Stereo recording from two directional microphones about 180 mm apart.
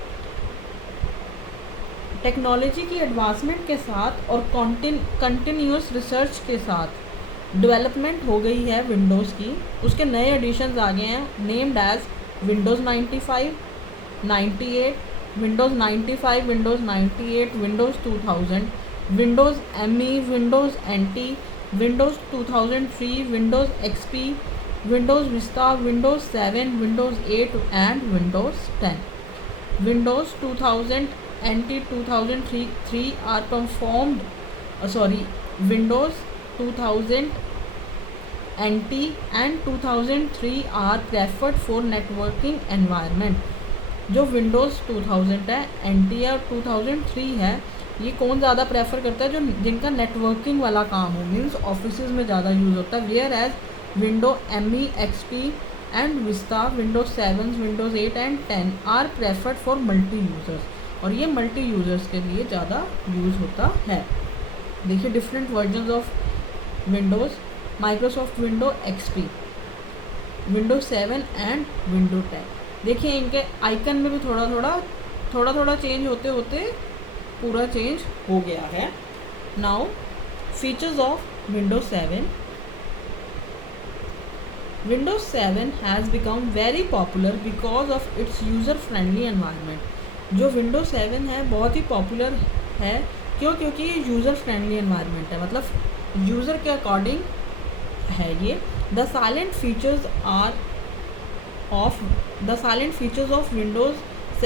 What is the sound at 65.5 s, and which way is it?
A woman's voice, 25° left (ahead or behind).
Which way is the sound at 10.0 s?
30° left (ahead or behind).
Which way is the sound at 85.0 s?
35° left (ahead or behind).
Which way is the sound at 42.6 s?
25° left (ahead or behind).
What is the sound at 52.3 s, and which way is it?
A woman's voice, 25° left (ahead or behind).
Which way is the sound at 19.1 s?
25° left (ahead or behind).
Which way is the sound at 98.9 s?
30° left (ahead or behind).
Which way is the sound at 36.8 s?
30° left (ahead or behind).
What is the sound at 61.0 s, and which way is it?
A woman's voice, 25° left (ahead or behind).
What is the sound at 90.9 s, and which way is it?
A woman's voice, 35° left (ahead or behind).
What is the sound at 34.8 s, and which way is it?
Speech, 30° left (ahead or behind).